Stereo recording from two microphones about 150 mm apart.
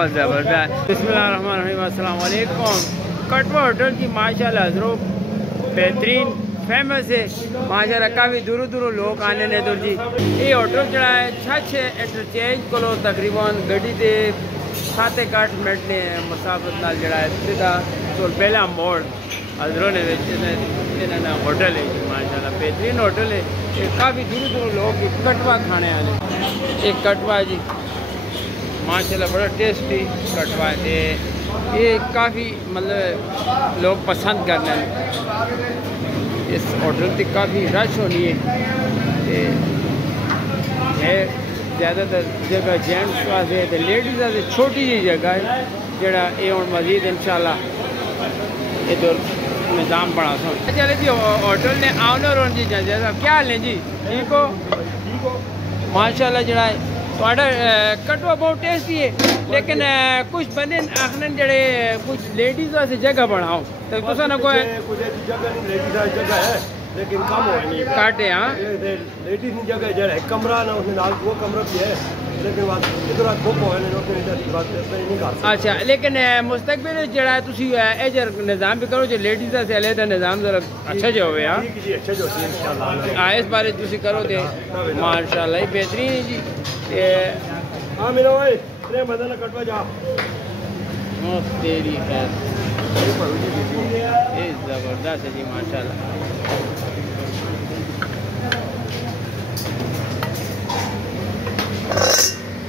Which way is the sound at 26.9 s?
Centre (ahead or behind).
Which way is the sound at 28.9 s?
5° left (ahead or behind).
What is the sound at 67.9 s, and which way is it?
Speech, 5° left (ahead or behind).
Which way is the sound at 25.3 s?
30° left (ahead or behind).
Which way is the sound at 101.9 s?
15° right (ahead or behind).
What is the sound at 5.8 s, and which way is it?
Speech, 10° right (ahead or behind).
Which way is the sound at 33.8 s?
Centre (ahead or behind).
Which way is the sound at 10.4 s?
10° left (ahead or behind).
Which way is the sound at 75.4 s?
5° left (ahead or behind).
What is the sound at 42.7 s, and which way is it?
Speech, 15° left (ahead or behind).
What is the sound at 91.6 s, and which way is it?
Speech, 10° left (ahead or behind).